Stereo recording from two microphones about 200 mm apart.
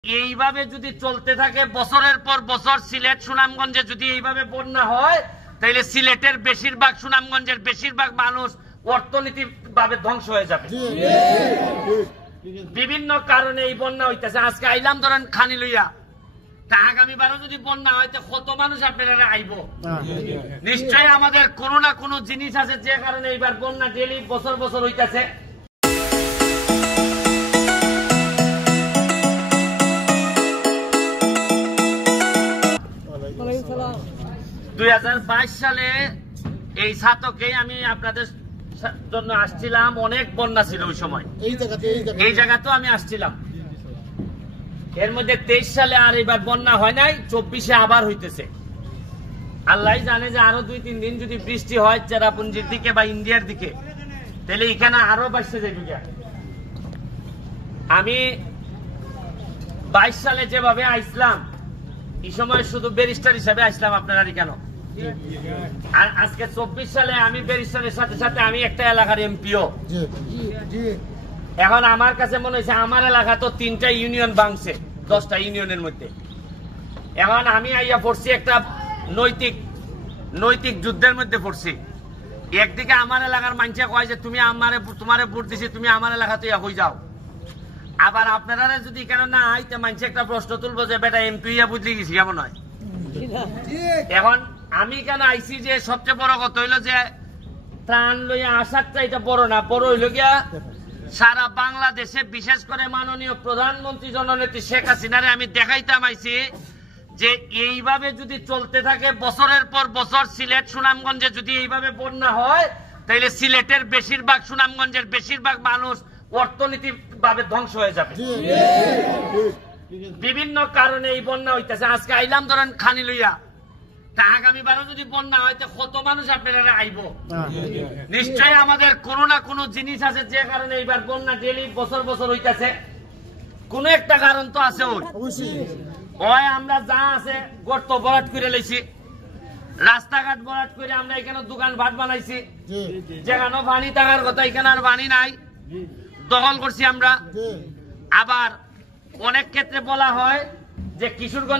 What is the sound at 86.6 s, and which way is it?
A man's voice, 5° right (ahead or behind).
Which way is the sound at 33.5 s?
30° left (ahead or behind).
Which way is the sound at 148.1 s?
Centre (ahead or behind).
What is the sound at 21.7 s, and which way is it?
A man's voice, 5° left (ahead or behind).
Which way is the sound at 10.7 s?
20° right (ahead or behind).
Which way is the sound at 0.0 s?
5° right (ahead or behind).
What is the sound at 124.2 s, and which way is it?
A man's voice, 50° left (ahead or behind).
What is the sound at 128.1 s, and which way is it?
A man's voice, 50° left (ahead or behind).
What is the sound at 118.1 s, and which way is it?
A man's voice, 20° right (ahead or behind).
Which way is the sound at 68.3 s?
Centre (ahead or behind).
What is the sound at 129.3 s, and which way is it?
A man's voice, centre (ahead or behind).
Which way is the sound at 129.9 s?
15° right (ahead or behind).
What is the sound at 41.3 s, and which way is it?
Speech, 20° right (ahead or behind).